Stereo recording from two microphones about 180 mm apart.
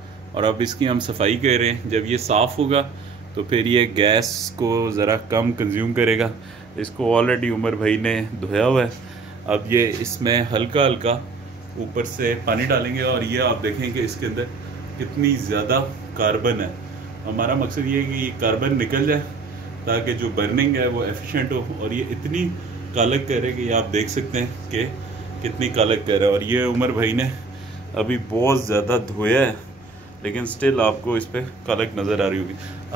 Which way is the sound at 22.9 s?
40° right (ahead or behind).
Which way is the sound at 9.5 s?
15° right (ahead or behind).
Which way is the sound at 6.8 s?
5° left (ahead or behind).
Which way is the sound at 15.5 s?
55° right (ahead or behind).